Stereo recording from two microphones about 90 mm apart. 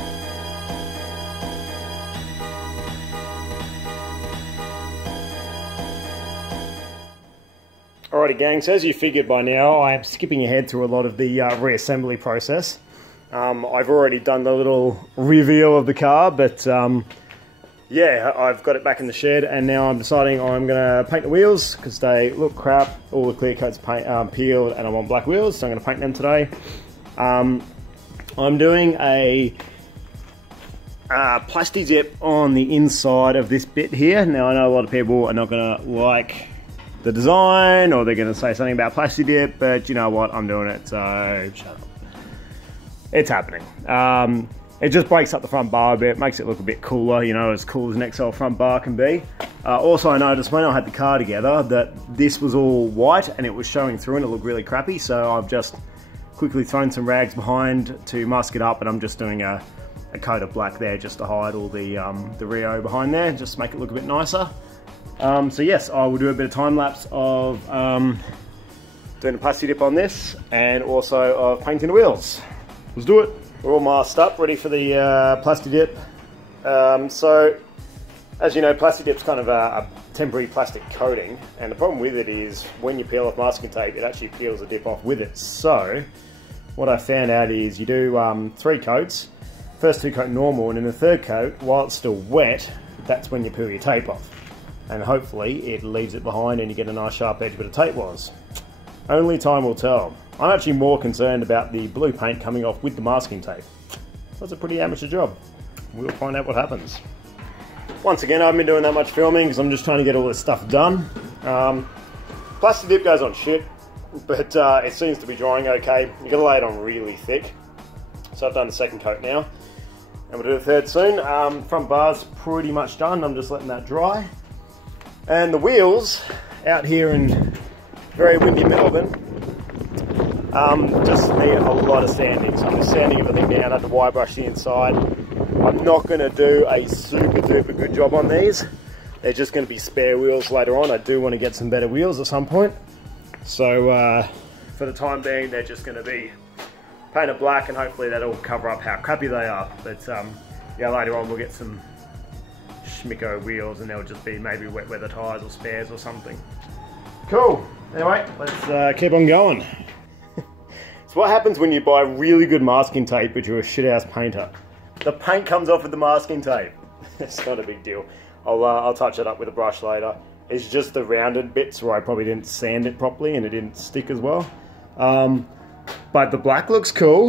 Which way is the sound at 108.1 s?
35° right (ahead or behind).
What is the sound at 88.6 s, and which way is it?
Speech, 50° right (ahead or behind).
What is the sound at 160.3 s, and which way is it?
Speech, 25° right (ahead or behind).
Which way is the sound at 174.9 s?
50° right (ahead or behind).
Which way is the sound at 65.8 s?
30° right (ahead or behind).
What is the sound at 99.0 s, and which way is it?
Speech, 45° right (ahead or behind).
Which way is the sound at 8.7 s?
90° right.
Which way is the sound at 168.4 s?
25° right (ahead or behind).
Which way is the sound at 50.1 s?
45° right (ahead or behind).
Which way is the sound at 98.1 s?
35° right (ahead or behind).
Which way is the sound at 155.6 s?
30° right (ahead or behind).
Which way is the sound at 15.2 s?
50° right (ahead or behind).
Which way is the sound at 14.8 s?
40° right (ahead or behind).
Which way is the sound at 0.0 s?
Centre (ahead or behind).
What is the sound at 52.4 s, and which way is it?
Speech, 35° right (ahead or behind).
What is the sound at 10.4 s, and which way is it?
Speech, 45° right (ahead or behind).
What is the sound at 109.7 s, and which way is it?
Speech, 65° right (ahead or behind).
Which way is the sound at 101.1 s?
45° right (ahead or behind).